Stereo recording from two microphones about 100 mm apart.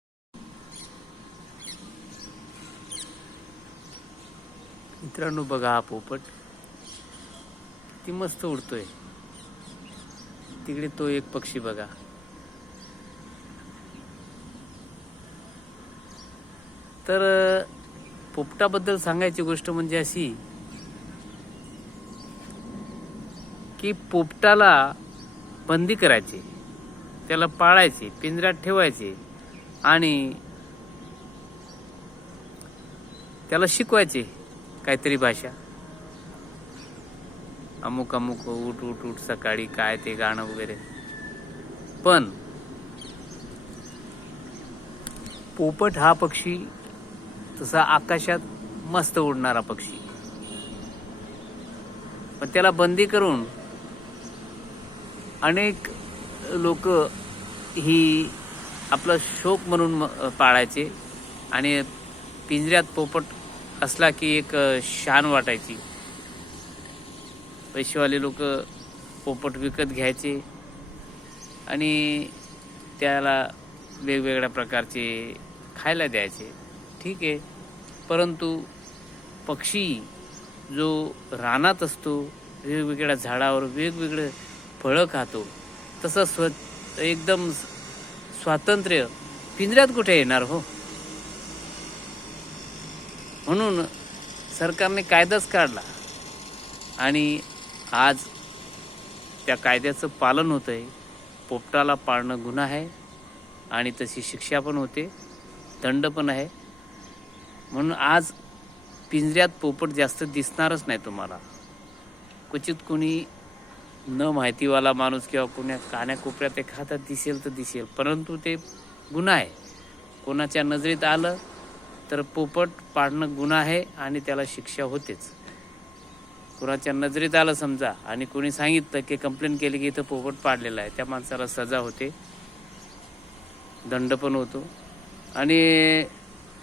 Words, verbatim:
मित्रांनो बघा, हा पोपट किती मस्त उडतोय. तिकडे तो एक पक्षी बघा. तर पोपटाबद्दल सांगायची गोष्ट म्हणजे अशी की पोपटाला बंदी करायची, त्याला पाळायचे, पिंजऱ्यात ठेवायचे आणि त्याला शिकवायचे काहीतरी भाषा. अमुक अमुक उठ उठ उठ सकाळी काय ते गाणं वगैरे. पण पोपट हा पक्षी तसा आकाशात मस्त उडणारा पक्षी, पण त्याला बंदी करून अनेक लोक ही आपला शौक म्हणून पाळायचे आणि पिंजऱ्यात पोपट असला की एक शान वाटायची. पैसेवाले लोक पोपट विकत घ्यायचे आणि त्याला वेगवेगळ्या प्रकारचे खायला द्यायचे. ठीक आहे, परंतु पक्षी जो रानात असतो, वेगवेगळ्या झाडावर वेगवेगळे फळं खातो, तसं स्व एकदम स्वातंत्र्य पिंजऱ्यात कुठे येणार हो. म्हणून सरकारने कायदाच काढला आणि आज त्या कायद्याचं पालन होत आहे. पोपटाला पाळणं गुन्हा आहे आणि तशी शिक्षा पण होते, दंड पण आहे. म्हणून आज पिंजऱ्यात पोपट जास्त दिसणारच नाही तुम्हाला. क्वचित कोणी न माहितीवाला माणूस किंवा कोण्या कान्याकोपऱ्यात एखादा दिसेल तर दिसेल, परंतु ते गुन्हा आहे. कोणाच्या नजरेत आलं तर पोपट पाळणं गुन्हा आहे आणि त्याला शिक्षा होतेच. कोणाच्या नजरेत आलं समजा आणि कोणी सांगितलं की कंप्लेंट केली की इथं पोपट पाडलेला आहे, त्या माणसाला सजा होते, दंड पण होतो आणि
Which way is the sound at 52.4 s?
15° left (ahead or behind).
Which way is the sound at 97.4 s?
55° left (ahead or behind).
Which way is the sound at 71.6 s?
10° left (ahead or behind).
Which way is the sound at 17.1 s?
20° left (ahead or behind).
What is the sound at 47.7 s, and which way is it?
Speech, 10° left (ahead or behind).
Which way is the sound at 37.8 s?
15° left (ahead or behind).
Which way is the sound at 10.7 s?
10° left (ahead or behind).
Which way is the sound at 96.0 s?
90° left.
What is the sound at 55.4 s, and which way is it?
Speech, 15° left (ahead or behind).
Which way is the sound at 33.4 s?
15° left (ahead or behind).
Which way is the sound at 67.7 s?
15° left (ahead or behind).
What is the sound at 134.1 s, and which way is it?
A man's voice, 10° left (ahead or behind).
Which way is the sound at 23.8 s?
5° left (ahead or behind).